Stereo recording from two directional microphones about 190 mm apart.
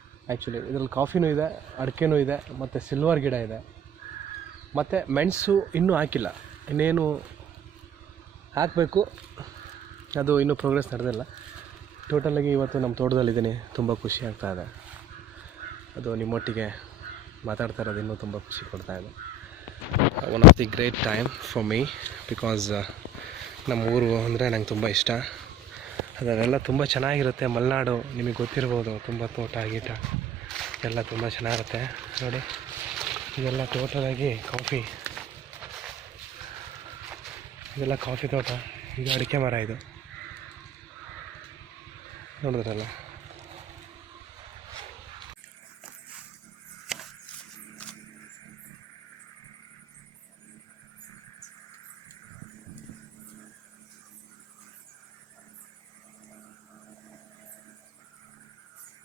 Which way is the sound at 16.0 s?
5° right (ahead or behind).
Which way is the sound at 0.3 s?
15° right (ahead or behind).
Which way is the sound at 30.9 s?
10° right (ahead or behind).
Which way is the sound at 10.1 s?
10° right (ahead or behind).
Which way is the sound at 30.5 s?
Centre (ahead or behind).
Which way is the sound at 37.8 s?
10° right (ahead or behind).